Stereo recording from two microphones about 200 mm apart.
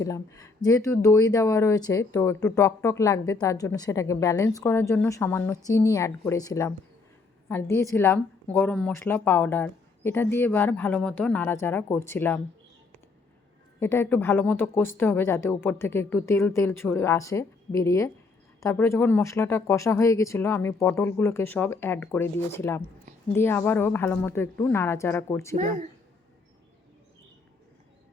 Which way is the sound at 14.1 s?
10° left (ahead or behind).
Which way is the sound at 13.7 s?
10° left (ahead or behind).